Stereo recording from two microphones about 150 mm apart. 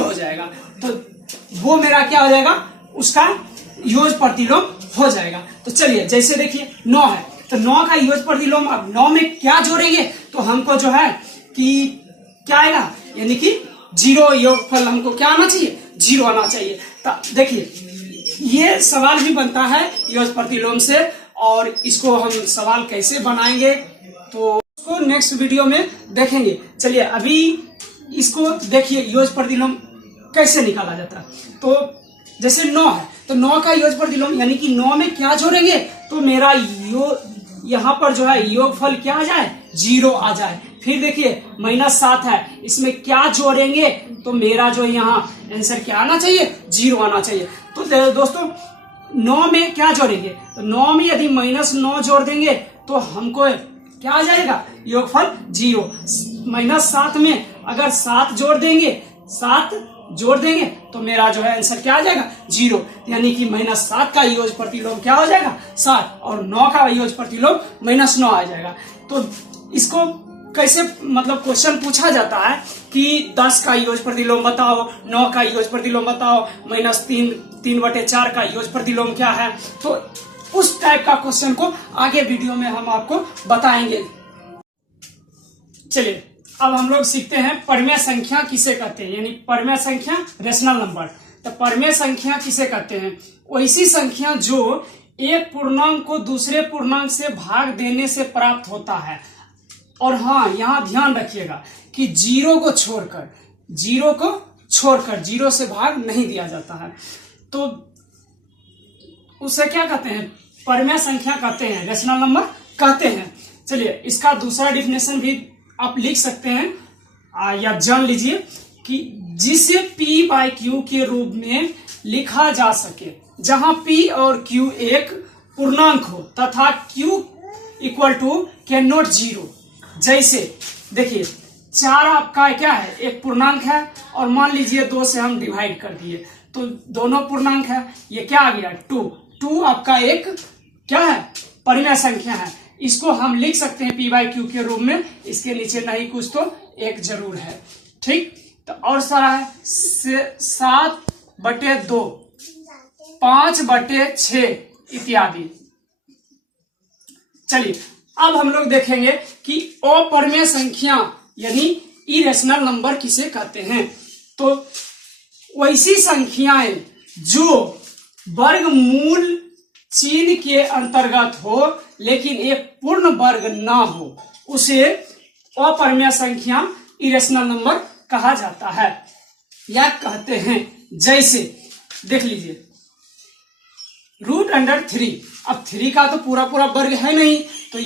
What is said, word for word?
हो जाएगा, तो वो मेरा क्या हो जाएगा, उसका योज प्रतिलोम हो जाएगा। तो चलिए जैसे देखिए नौ है, तो नौ का योज प्रतिलोम, अब नौ में क्या जोड़ेंगे तो हमको जो है कि क्या आएगा, यानी कि जीरो योगफल हमको क्या आना चाहिए, जीरो आना चाहिए। तो देखिए ये सवाल भी बनता है योज प्रतिलोम से, और इसको हम सवाल कैसे बनाएंगे तो उसको नेक्स्ट वीडियो में देखेंगे। चलिए अभी इसको देखिए योज प्रतिलोम कैसे निकाला जाता है। तो जैसे नौ है, तो नौ का योज प्रतिलोम यानी कि नौ में क्या जोड़ेंगे तो मेरा यो यहाँ पर जो है योगफल क्या आ जाए, जीरो आ जाए। फिर देखिए माइनस सात है, इसमें क्या जोड़ेंगे तो मेरा जो यहाँ आंसर क्या आना चाहिए, जीरो आना चाहिए। तो दोस्तों नौ में क्या जोड़ेंगे, तो नौ में यदि माइनस नौ जोड़ देंगे तो हमको क्या आ जाएगा, योगफल जीरो। माइनस सात में अगर सात जोड़ देंगे, सात जोड़ देंगे तो मेरा जो है आंसर क्या आ जाएगा, जीरो। यानी कि माइनस सात का योज प्रतिलोम क्या हो जाएगा, सात, और नौ का योज प्रतिलोम माइनस नौ आ जाएगा। तो इसको कैसे मतलब क्वेश्चन पूछा जाता है कि दस का योज प्रतिलोम बताओ, नौ का योज प्रतिलोम बताओ, माइनस तीन तीन बटे चार का योज प्रतिलोम क्या है, तो उस टाइप का क्वेश्चन को आगे वीडियो में हम आपको बताएंगे। चलिए अब हम लोग सीखते हैं परमेय संख्या किसे कहते हैं, यानी परमेय संख्या रेशनल नंबर। तो परमेय संख्या किसे कहते हैं, वैसी संख्या जो एक पूर्णांक को दूसरे पूर्णांक से भाग देने से प्राप्त होता है। और हाँ यहाँ ध्यान रखिएगा कि जीरो को छोड़कर, जीरो को छोड़कर जीरो से भाग नहीं दिया जाता है, तो उसे क्या कहते हैं, परमेय संख्या कहते हैं, रेशनल नंबर कहते हैं। चलिए इसका दूसरा डिफिनेशन भी आप लिख सकते हैं आ, या जान लीजिए कि जिसे P बाय Q के रूप में लिखा जा सके, जहां P और Q एक पूर्णांक हो तथा Q equal to can not zero. जैसे देखिए चार आपका क्या है, एक पूर्णांक है, और मान लीजिए दो से हम डिवाइड कर दिए तो दोनों पूर्णांक है, ये क्या आ गया, टू। टू आपका एक क्या है, परमेय संख्या है। इसको हम लिख सकते हैं P बाई क्यू के रूप में, इसके नीचे नहीं कुछ तो एक जरूर है, ठीक। तो और सारा है सात बटे दो, पांच बटे छ इत्यादि। चलिए अब हम लोग देखेंगे कि अपरमेय संख्या यानी इरेशनल नंबर किसे कहते हैं। तो वैसी संख्याएं जो वर्गमूल चिन्ह के अंतर्गत हो लेकिन एक पूर्ण वर्ग ना हो, उसे अपरमेय संख्या इरेशनल नंबर कहा जाता है या कहते हैं। जैसे देख लीजिए रूट अंडर थ्री, अब थ्री का तो पूरा पूरा वर्ग है नहीं, तो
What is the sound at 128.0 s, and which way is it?
A woman's voice, 20° right (ahead or behind).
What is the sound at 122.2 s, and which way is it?
A woman's voice, 25° right (ahead or behind).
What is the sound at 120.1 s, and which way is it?
A woman's voice, 20° right (ahead or behind).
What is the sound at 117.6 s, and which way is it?
A woman's voice, 20° right (ahead or behind).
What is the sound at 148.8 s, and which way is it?
A woman's voice, 15° right (ahead or behind).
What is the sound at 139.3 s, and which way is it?
A woman's voice, 20° right (ahead or behind).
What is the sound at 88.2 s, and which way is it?
A woman's voice, 30° right (ahead or behind).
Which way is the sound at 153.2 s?
10° right (ahead or behind).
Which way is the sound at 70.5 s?
30° right (ahead or behind).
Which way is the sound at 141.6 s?
20° right (ahead or behind).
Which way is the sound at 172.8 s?
25° right (ahead or behind).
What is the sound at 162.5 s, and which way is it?
Speech, 35° right (ahead or behind).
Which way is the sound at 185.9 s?
25° right (ahead or behind).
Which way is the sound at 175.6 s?
25° right (ahead or behind).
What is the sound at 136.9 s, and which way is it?
A woman's voice, 10° right (ahead or behind).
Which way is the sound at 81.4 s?
25° right (ahead or behind).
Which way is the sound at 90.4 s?
25° right (ahead or behind).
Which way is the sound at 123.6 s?
15° right (ahead or behind).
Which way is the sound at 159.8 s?
30° right (ahead or behind).